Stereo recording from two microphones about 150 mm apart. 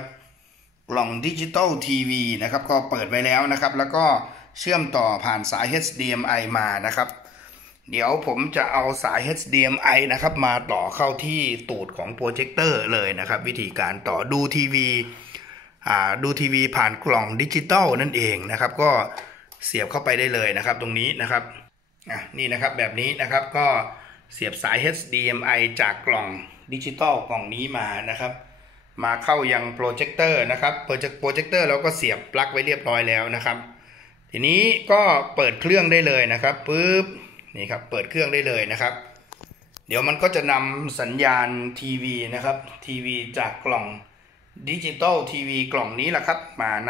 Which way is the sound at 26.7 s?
25° right (ahead or behind).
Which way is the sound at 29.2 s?
20° right (ahead or behind).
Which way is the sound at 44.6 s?
20° right (ahead or behind).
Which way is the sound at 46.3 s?
10° right (ahead or behind).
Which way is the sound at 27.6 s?
10° right (ahead or behind).